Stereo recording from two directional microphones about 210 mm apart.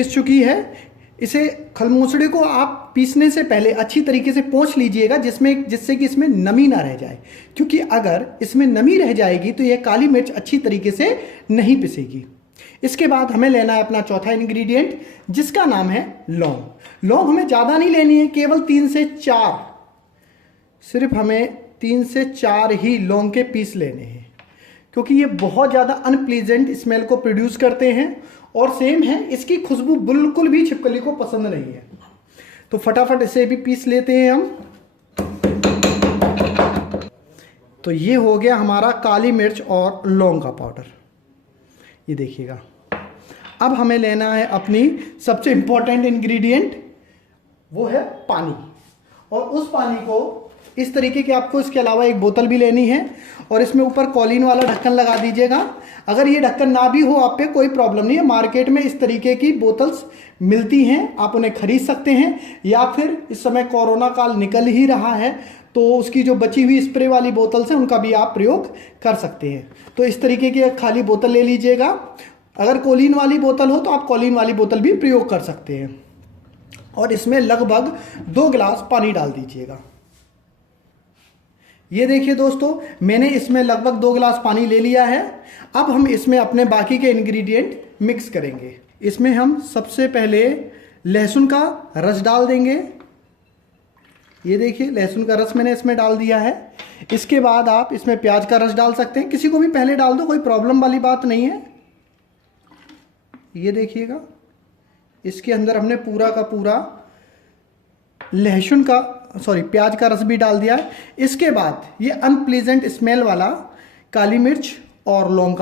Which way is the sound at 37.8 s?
40° left (ahead or behind).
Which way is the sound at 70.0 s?
35° left (ahead or behind).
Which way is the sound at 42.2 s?
40° left (ahead or behind).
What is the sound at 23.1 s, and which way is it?
Speech, 40° left (ahead or behind).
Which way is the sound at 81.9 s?
40° left (ahead or behind).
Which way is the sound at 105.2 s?
45° left (ahead or behind).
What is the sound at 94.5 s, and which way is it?
Speech, 45° left (ahead or behind).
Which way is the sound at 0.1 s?
45° left (ahead or behind).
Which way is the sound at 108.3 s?
45° left (ahead or behind).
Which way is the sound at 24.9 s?
40° left (ahead or behind).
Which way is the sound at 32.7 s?
40° left (ahead or behind).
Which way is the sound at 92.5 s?
45° left (ahead or behind).